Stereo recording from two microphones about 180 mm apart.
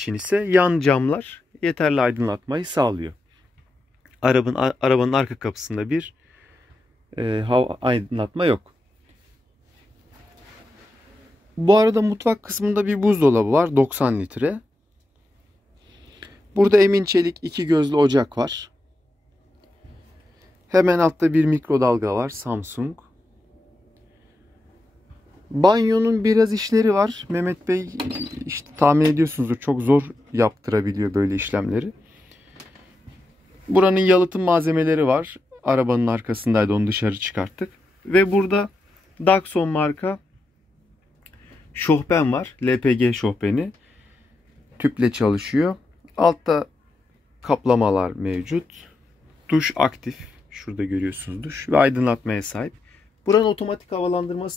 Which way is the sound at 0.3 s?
10° right (ahead or behind).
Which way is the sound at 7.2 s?
25° right (ahead or behind).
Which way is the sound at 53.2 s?
20° left (ahead or behind).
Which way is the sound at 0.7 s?
5° left (ahead or behind).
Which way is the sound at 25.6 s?
20° right (ahead or behind).